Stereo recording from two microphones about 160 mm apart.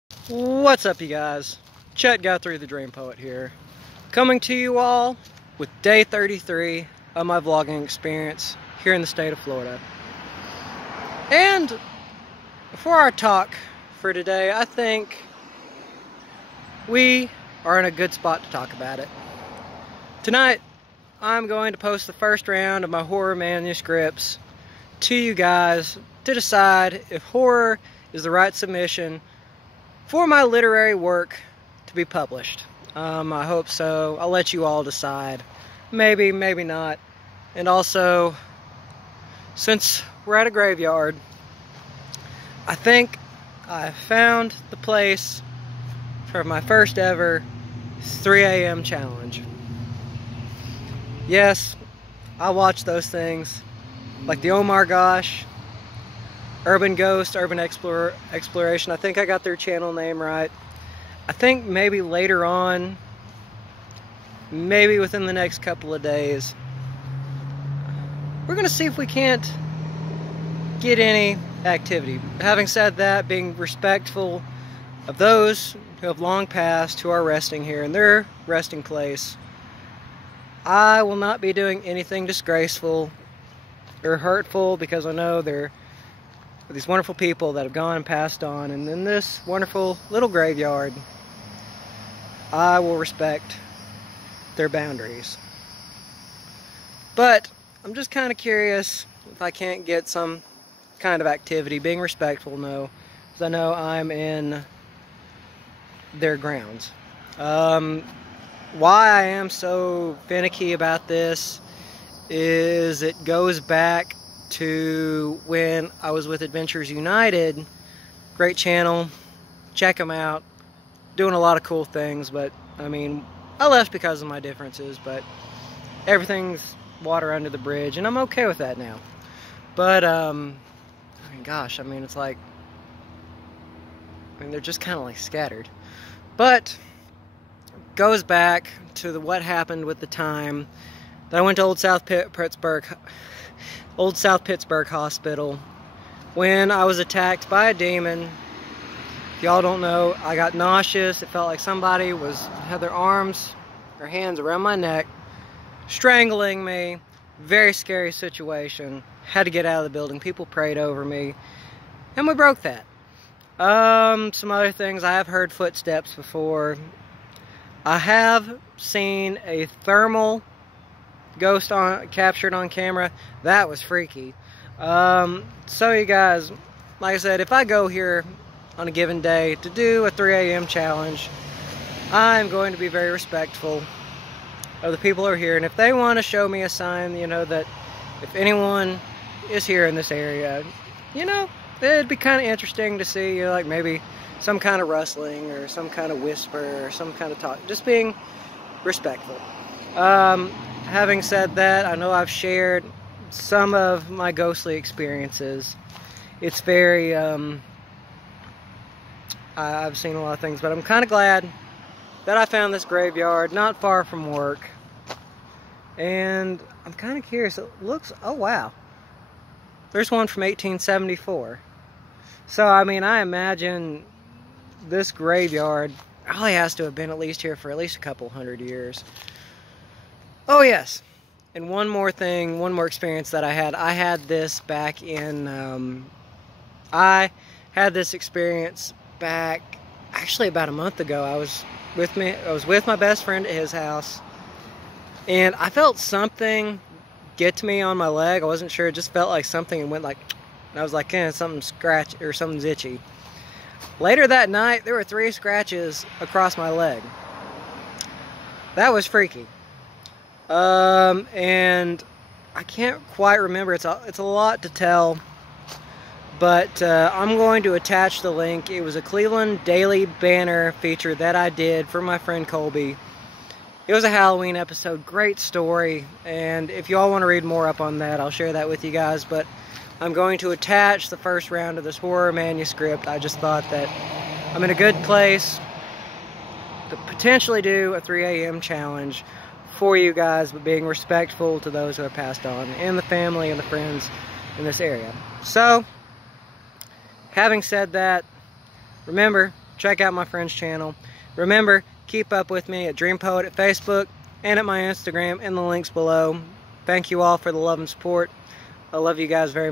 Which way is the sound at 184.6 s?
Centre (ahead or behind).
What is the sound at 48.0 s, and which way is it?
Speech, 5° left (ahead or behind).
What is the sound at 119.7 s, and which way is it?
Speech, centre (ahead or behind).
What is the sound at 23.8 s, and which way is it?
Speech, 5° right (ahead or behind).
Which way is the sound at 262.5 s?
5° right (ahead or behind).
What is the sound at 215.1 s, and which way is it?
Whip, 5° left (ahead or behind).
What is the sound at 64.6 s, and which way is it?
Speech, 10° right (ahead or behind).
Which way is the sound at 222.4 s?
15° right (ahead or behind).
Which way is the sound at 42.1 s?
5° right (ahead or behind).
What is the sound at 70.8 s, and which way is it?
Speech, 5° left (ahead or behind).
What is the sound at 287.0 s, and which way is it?
Speech, 10° right (ahead or behind).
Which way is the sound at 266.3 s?
Centre (ahead or behind).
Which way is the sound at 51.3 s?
5° right (ahead or behind).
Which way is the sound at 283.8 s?
70° right (ahead or behind).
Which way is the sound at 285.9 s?
45° right (ahead or behind).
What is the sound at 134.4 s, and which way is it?
Speech, 5° left (ahead or behind).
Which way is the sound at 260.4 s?
5° right (ahead or behind).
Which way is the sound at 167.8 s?
5° right (ahead or behind).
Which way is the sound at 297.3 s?
10° right (ahead or behind).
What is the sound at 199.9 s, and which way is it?
Speech, 10° right (ahead or behind).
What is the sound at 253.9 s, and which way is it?
Speech, centre (ahead or behind).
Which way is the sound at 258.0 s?
5° right (ahead or behind).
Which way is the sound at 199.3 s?
55° right (ahead or behind).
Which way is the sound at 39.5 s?
5° right (ahead or behind).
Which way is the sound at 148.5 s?
85° right.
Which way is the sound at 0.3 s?
5° right (ahead or behind).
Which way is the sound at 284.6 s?
10° right (ahead or behind).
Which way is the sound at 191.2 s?
10° right (ahead or behind).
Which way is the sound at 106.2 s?
5° right (ahead or behind).